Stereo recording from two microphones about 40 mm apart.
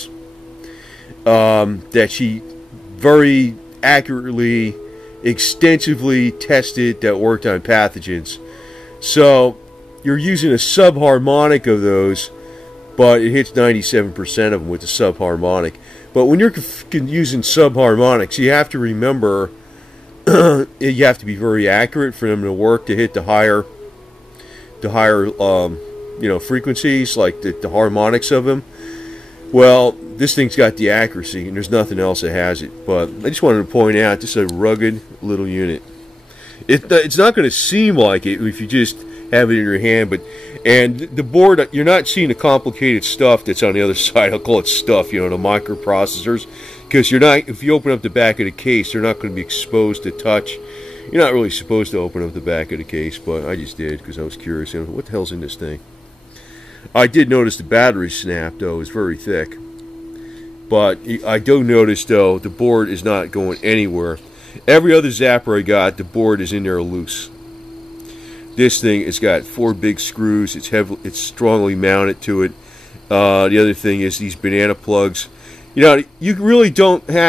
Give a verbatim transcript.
um, that she very accurately, extensively tested that worked on pathogens. So you're using a subharmonic of those, but it hits ninety-seven percent of them with the subharmonic. But when you're using subharmonics, you have to remember you have to be very accurate for them to work to hit the higher, the higher, um, you know, frequencies, like the, the harmonics of them. Well, this thing's got the accuracy, and there's nothing else that has it. But I just wanted to point out, this is a rugged little unit. It, it's not going to seem like it if you just have it in your hand, but and the board, you're not seeing the complicated stuff that's on the other side. I'll call it stuff, you know, the microprocessors, because you're not, if you open up the back of the case, they're not going to be exposed to touch. You're not really supposed to open up the back of the case, but I just did because I was curious, you know, what the hell's in this thing. I did notice the battery snap, though, is very thick, but I do notice, though, the board is not going anywhere. Every other zapper I got, the board is in there loose. This thing has got four big screws. It's heavily, it's strongly mounted to it. Uh, the other thing is these banana plugs. You know, you really don't have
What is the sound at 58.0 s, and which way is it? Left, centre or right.
Speech, left.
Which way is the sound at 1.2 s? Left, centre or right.
Centre.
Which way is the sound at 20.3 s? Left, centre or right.
Centre.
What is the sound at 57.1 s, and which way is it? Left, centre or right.
Speech, left.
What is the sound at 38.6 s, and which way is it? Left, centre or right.
Speech, left.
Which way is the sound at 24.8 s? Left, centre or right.
Centre.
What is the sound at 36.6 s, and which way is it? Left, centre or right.
A man's voice, centre.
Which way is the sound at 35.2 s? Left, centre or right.
Left.